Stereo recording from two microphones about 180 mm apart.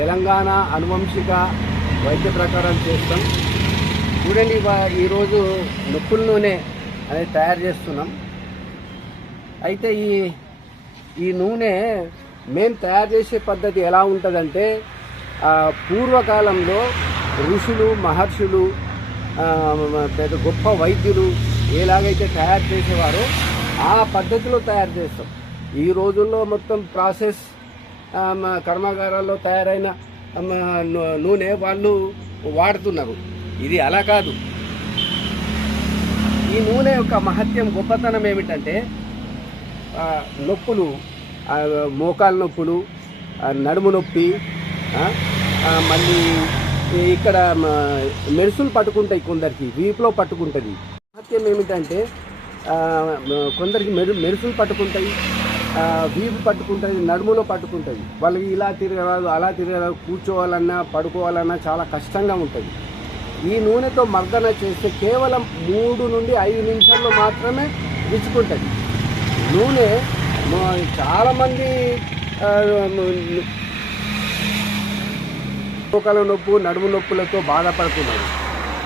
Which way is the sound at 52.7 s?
15° left (ahead or behind).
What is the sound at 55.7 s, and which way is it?
Speech, 10° left (ahead or behind).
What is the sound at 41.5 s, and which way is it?
Speech, 25° left (ahead or behind).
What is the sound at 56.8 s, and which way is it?
Speech, 25° left (ahead or behind).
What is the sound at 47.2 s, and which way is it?
Speech, 30° left (ahead or behind).